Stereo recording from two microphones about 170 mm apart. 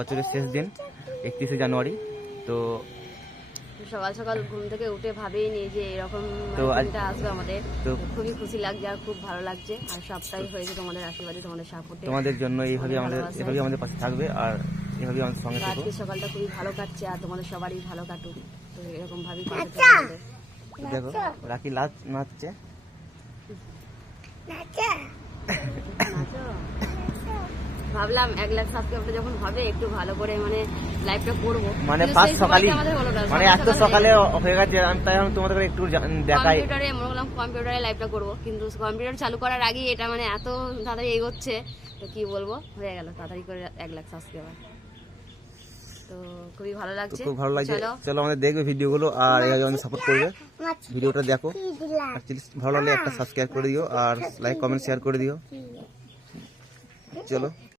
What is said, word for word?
বছরের শেষ দিন একত্রিশে জানুয়ারি। তো সকাল সকাল ঘুম থেকে উঠে ভাবেই নি যে এরকম দিনটা আসবে আমাদের, তো খুবই খুশি লাগছে আর খুব ভালো লাগছে। আর সবটাই হয়েছে তোমাদের আশীর্বাদে, তোমাদের সাপোর্টে, তোমাদের জন্য। এইভাবে আমাদের এভাবে আমাদের পাশে থাকবে আর এভাবে আমাদের সঙ্গে থাকবে। আজকে সকালটা খুবই ভালো কাটছে আর তোমাদের সবারই ভালো কাটুক, তো এরকম ভাবেই পাশে থাকবে। দেখো রাখি লাচ নাচছে, ভাবলাম এক লাখ সাবস্ক্রাইবার যখন হবে একটু ভালো করে মানে লাইভটা করব, মানে পাঁচ সকালে মানে এত সকালে হয়ে গেছে, তাই আমি তোমাদের একটু দেখাই। কম্পিউটারে মনে করলাম কম্পিউটারে লাইভটা করব, কিন্তু কম্পিউটার চালু করার আগেই এটা মানে এত তাড়াতাড়ি এগোচ্ছে, তো কি বলবো, হয়ে গেল তাড়াতাড়ি করে এক লাখ সাবস্ক্রাইবার। তো খুবই ভালো লাগছে, খুব ভালো লাগছে। চলো আমাদের দেখবে ভিডিওগুলো আর এভাবে আমাদের সাপোর্ট করবে। ভিডিওটা দেখো, ভালো লাগলে একটা সাবস্ক্রাইব করে দিও আর লাইক কমেন্ট শেয়ার করে দিও। চলো।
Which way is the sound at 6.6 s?
10° right (ahead or behind).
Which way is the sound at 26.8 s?
20° right (ahead or behind).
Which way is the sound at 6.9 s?
5° left (ahead or behind).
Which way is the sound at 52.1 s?
20° right (ahead or behind).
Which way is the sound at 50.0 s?
Centre (ahead or behind).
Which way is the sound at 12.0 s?
10° right (ahead or behind).